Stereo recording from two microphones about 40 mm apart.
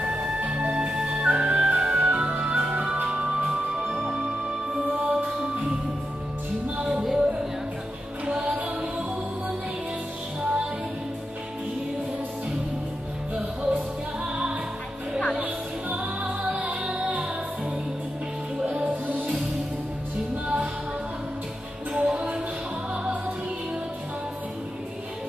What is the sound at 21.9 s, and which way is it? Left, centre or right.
Music, right.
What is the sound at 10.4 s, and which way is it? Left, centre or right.
Music, centre.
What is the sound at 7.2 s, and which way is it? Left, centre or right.
Music, right.